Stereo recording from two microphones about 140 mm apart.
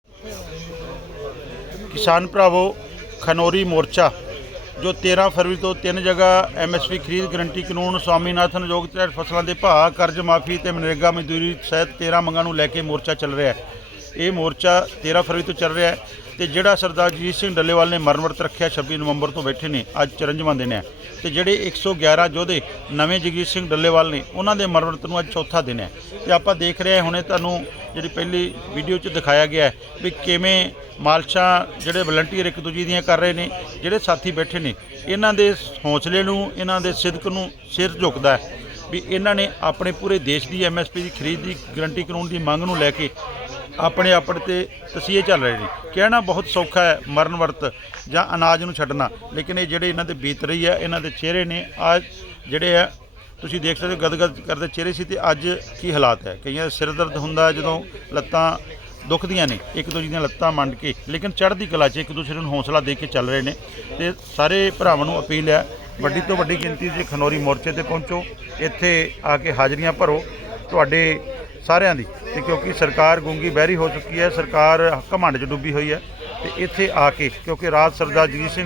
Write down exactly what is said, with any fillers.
किसान भरावो, खनौरी मोर्चा जो तेरह फरवरी तो तीन जगह एम एस पी खरीद गारंटी कानून स्वामीनाथन योग तहत फसलों के भाव कर्ज माफ़ी तो मनरेगा मजदूरी सहित तेरह मंगां नूं लैके मोर्चा चल रहा है। ये मोर्चा तेरह फरवरी तो चल रहा है तो जिहड़ा सरदार जीत सिंह डल्लेवाल ने मरण वर्त रखा छब्बी नवंबर तो बैठे ने अज चरंजवां दिन है तो जिहड़े एक सौ ग्यारह योधे नवे जगजीत सिंह डल्लेवाल ने उन्होंने मरण वर्त नूं अज चौथा दिन है। तो आप देख रहे हैं हुणे तुहानूं जी पहली वीडियो च दिखाया गया है भी किवें मालशा जिहड़े वलंटीयर एक दूजे दियां कर रहे हैं, जिहड़े साथी बैठे ने इन्हां दे हौसले नूं इन्हां दे सिदक नूं सिर झुकदा है भी इन्हां ने अपने पूरे देश की एम एस पी की खरीद की गारंटी कानून की मंग नूं लैके अपने अपने ते तसीहे चल रहे हैं। कहना बहुत सौखा है मरण वर्त जां अनाज नूं छड्डना, लेकिन ये जिहड़े इन्हां दे बीत रही है इन्हां दे चेहरे ने आज जिहड़े है तुसीं देख सकते हो गदगद करते चेहरे सी। तो अज की हालात है, कईयां सिर दर्द हुंदा जदों लत्तां दुखदियां ने एक दूजे ਦੀਆਂ ਲੱਤਾਂ ਮੰਡ ਕੇ, लेकिन चढ़दी कला च एक दूसरे ਨੂੰ हौसला दे के चल रहे हैं। तो सारे भरावां ਨੂੰ अपील है ਵੱਡੀ ਤੋਂ ਵੱਡੀ गिनती से खनौरी मोर्चे ते पहुँचो, ਇੱਥੇ आ के हाज़रियां भरो ਤੁਹਾਡੇ सारिਆਂ ਦੀ। ਤੇ क्योंकि सरकार गूंगी बहरी हो चुकी है, सरकार घमंड च डुੱਬੀ हुई है। तो इत्थे आके क्योंकि राज सरदार जीत सिंह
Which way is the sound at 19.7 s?
10° left (ahead or behind).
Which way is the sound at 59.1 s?
15° left (ahead or behind).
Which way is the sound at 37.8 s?
15° left (ahead or behind).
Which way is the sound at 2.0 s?
10° left (ahead or behind).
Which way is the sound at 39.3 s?
10° left (ahead or behind).